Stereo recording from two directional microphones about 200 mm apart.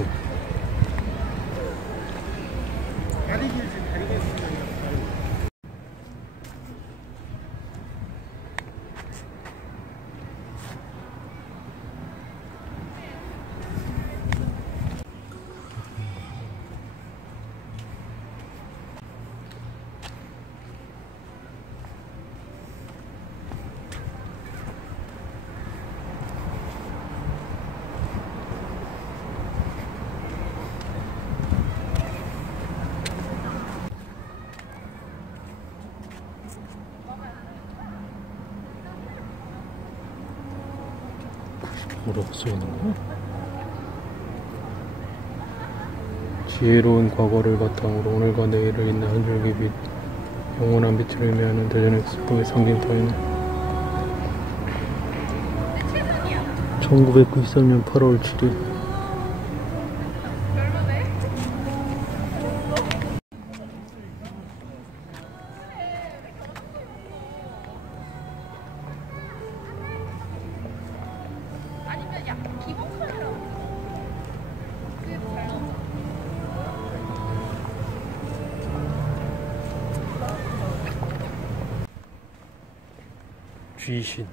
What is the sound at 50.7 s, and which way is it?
Speech, 20° left (ahead or behind).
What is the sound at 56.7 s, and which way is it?
Speech, 25° left (ahead or behind).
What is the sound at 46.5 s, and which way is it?
Speech, 20° left (ahead or behind).